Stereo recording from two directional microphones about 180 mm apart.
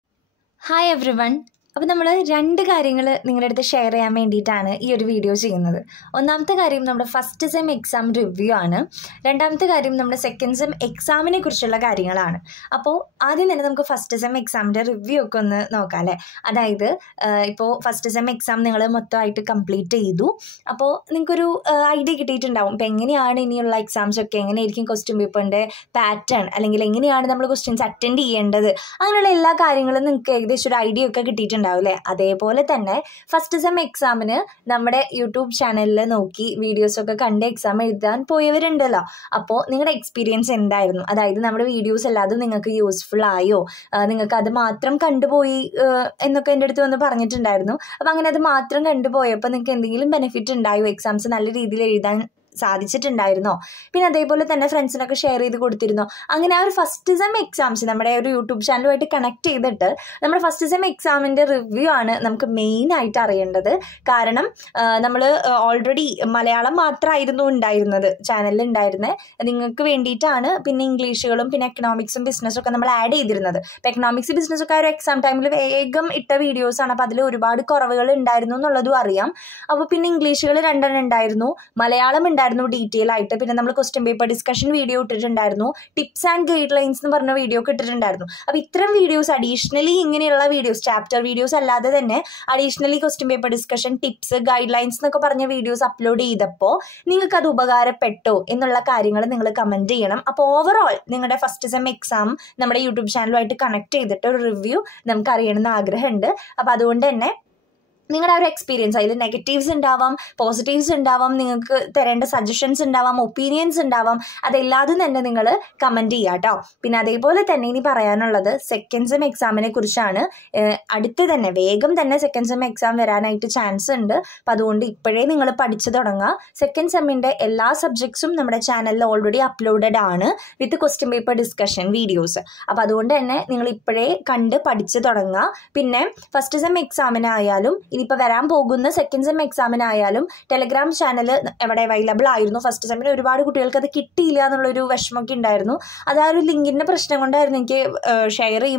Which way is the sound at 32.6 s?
20° left (ahead or behind).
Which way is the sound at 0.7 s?
60° left (ahead or behind).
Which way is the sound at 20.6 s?
35° left (ahead or behind).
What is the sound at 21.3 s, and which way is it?
A woman's voice, 30° left (ahead or behind).